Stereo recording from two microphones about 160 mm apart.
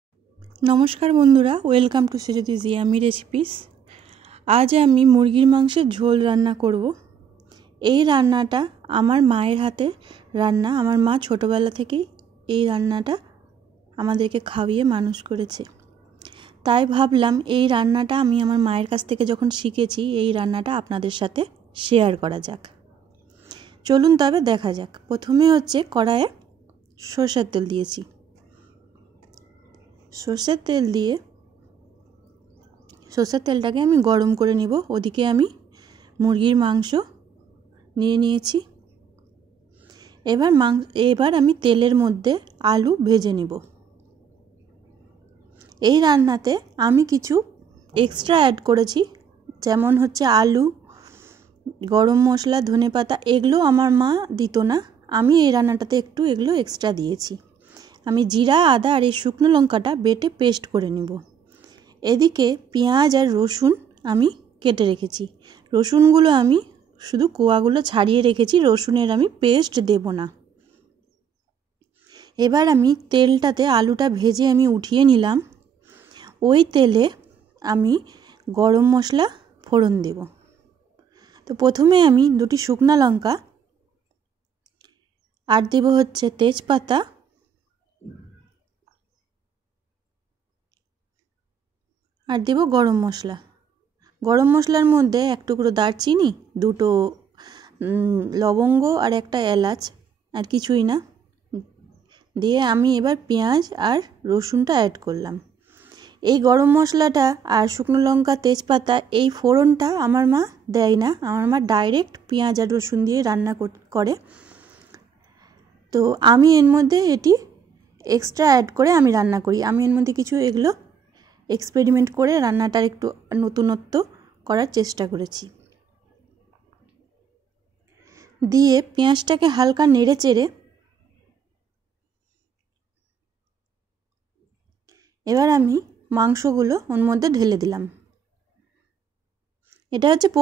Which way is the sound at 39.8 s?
25° right (ahead or behind).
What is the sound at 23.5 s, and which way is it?
Speech, 25° right (ahead or behind).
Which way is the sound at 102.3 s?
25° right (ahead or behind).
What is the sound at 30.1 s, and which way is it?
Speech, 25° right (ahead or behind).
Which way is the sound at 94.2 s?
20° right (ahead or behind).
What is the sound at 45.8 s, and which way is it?
Speech, 25° right (ahead or behind).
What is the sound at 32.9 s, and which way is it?
A woman's voice, 25° right (ahead or behind).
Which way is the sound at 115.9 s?
25° right (ahead or behind).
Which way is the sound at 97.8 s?
10° right (ahead or behind).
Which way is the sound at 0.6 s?
30° right (ahead or behind).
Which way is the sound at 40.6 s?
30° right (ahead or behind).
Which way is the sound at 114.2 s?
10° right (ahead or behind).